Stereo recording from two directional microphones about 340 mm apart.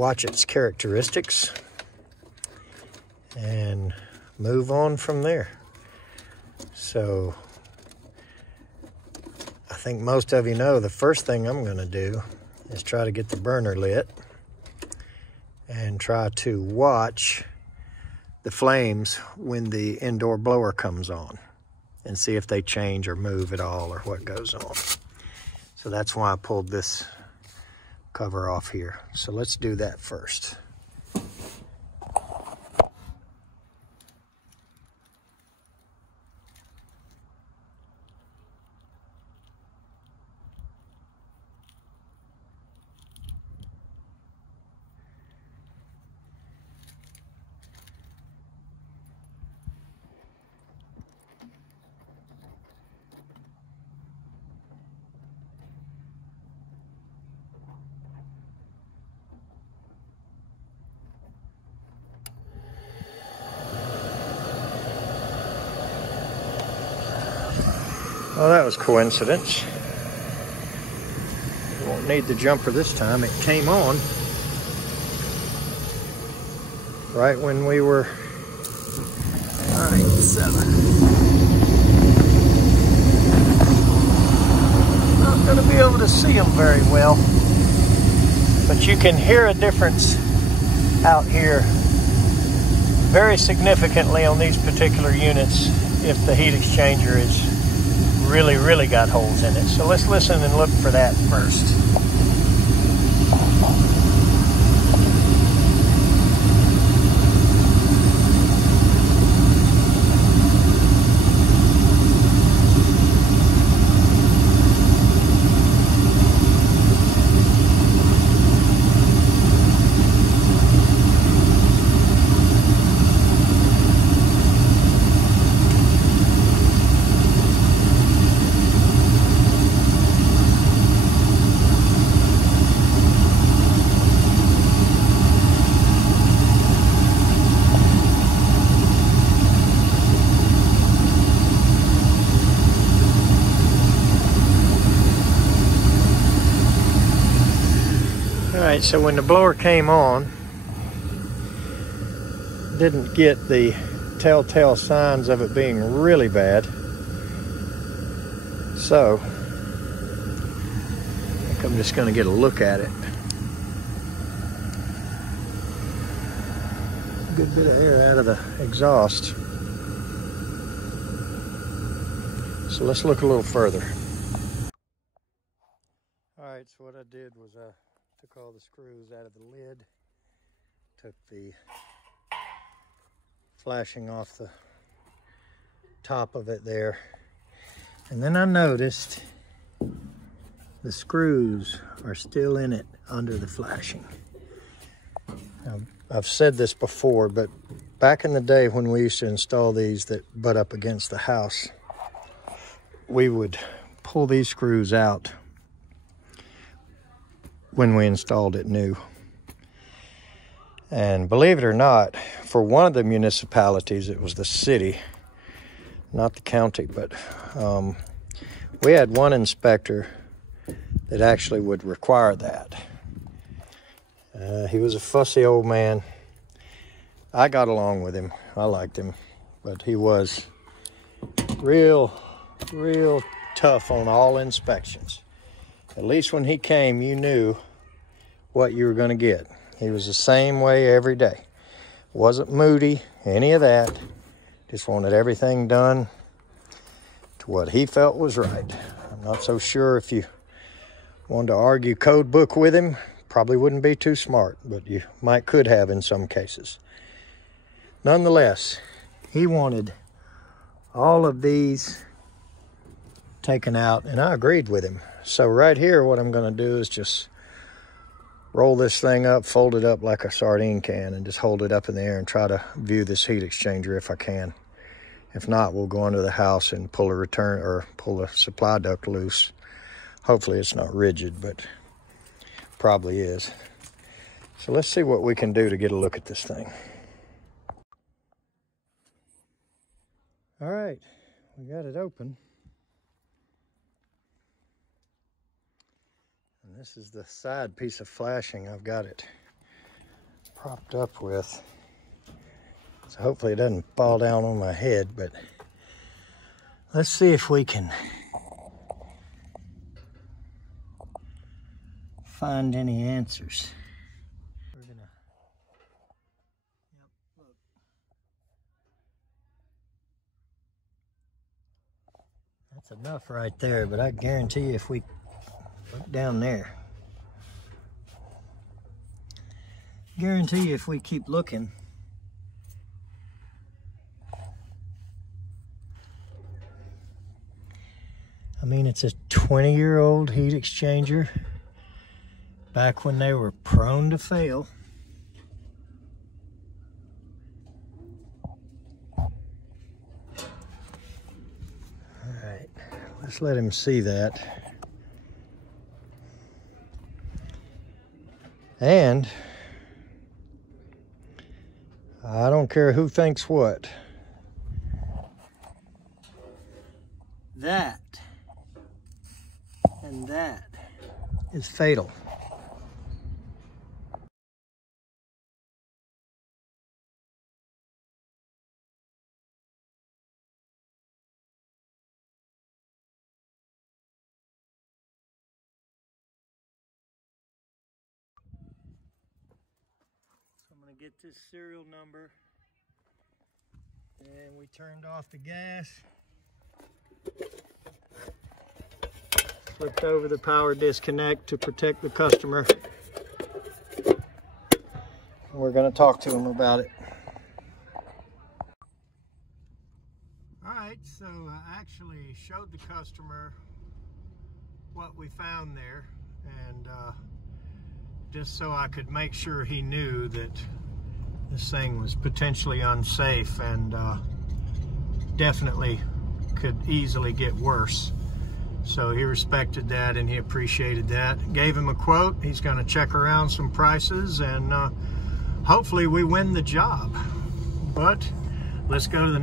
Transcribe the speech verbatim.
watch its characteristics, and move on from there. So I think most of you know the first thing I'm going to do is try to get the burner lit and try to watch the flames when the indoor blower comes on and see if they change or move at all or what goes on. So that's why I pulled this cover off here. So let's do that first. Well, that was coincidence. Won't need the jumper this time. It came on right when we were nine seven. Not going to be able to see them very well, but you can hear a difference out here very significantly on these particular units if the heat exchanger is really, really got holes in it. So let's listen and look for that first. Alright, so when the blower came on, didn't get the telltale signs of it being really bad. So, I think I'm just going to get a look at it. Good bit of air out of the exhaust. So let's look a little further. Alright, so what I did was I took all the screws out of the lid, took the flashing off the top of it there, and then I noticed the screws are still in it under the flashing. Now, I've said this before, but back in the day when we used to install these that butt up against the house, we would pull these screws out when we installed it new. And believe it or not, for one of the municipalities, it was the city, not the county, but um, we had one inspector that actually would require that. Uh, he was a fussy old man. I got along with him. I liked him, but he was real, real tough on all inspections. At least when he came, you knew what you were going to get. He was the same way every day. Wasn't moody, any of that. Just wanted everything done to what he felt was right. I'm not so sure if you wanted to argue code book with him, probably wouldn't be too smart, but you might could have in some cases. Nonetheless, he wanted all of these taken out, and I agreed with him. So right here, what I'm going to do is just roll this thing up, fold it up like a sardine can, and just hold it up in the air and try to view this heat exchanger if I can. If not, we'll go into the house and pull a return or pull a supply duct loose. Hopefully it's not rigid, but probably is. So let's see what we can do to get a look at this thing. All right, we got it open. And this is the side piece of flashing I've got it propped up with. So hopefully it doesn't fall down on my head, but let's see if we can find any answers. We're gonna, yep, look. That's enough right there, but I guarantee you if we look down there, guarantee you if we keep looking, I mean, it's a twenty year old heat exchanger back when they were prone to fail. All right, let's let him see that. And I don't care who thinks what. That and that is fatal. Get this serial number, and we turned off the gas, flipped over the power disconnect to protect the customer. We're going to talk to him about it. All right, so I actually showed the customer what we found there, and uh, just so I could make sure he knew that this thing was potentially unsafe and uh, definitely could easily get worse. So he respected that and he appreciated that. Gave him a quote. He's going to check around some prices, and uh, hopefully we win the job. But let's go to the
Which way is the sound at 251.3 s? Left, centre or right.
Centre.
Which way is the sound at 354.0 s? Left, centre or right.
Left.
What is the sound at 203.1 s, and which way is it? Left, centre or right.
Speech, centre.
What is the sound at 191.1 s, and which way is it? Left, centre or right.
Speech, centre.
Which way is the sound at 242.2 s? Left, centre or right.
Centre.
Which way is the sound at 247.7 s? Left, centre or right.
Centre.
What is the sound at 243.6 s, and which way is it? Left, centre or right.
Speech, centre.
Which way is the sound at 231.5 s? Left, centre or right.
Centre.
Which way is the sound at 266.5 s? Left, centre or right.
Centre.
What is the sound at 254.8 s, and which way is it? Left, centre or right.
Speech, left.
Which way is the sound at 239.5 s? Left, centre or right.
Left.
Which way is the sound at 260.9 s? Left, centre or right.
Centre.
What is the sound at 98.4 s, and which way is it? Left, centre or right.
Speech, centre.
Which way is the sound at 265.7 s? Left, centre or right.
Left.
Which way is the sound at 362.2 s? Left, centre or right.
Centre.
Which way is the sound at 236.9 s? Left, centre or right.
Left.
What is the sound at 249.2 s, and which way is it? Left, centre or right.
Speech, centre.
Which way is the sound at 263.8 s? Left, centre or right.
Centre.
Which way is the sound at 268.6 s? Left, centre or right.
Centre.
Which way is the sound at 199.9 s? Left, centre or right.
Centre.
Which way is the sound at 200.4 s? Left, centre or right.
Left.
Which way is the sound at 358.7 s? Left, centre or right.
Centre.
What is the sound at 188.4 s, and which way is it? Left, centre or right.
Speech, centre.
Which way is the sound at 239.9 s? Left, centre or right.
Centre.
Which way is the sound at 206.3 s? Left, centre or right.
Centre.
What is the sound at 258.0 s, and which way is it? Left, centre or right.
Speech, centre.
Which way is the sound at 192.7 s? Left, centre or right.
Centre.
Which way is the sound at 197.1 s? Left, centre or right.
Left.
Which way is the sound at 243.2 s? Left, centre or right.
Left.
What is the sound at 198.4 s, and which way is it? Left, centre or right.
Speech, centre.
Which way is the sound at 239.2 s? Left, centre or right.
Centre.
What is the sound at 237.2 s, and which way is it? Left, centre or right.
Speech, left.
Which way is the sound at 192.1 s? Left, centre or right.
Left.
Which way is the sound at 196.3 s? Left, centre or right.
Centre.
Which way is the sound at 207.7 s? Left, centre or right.
Centre.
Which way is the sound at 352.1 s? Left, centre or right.
Centre.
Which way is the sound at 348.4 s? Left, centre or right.
Centre.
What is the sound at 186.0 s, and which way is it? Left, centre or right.
Speech, centre.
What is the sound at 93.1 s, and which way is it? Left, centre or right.
Speech, centre.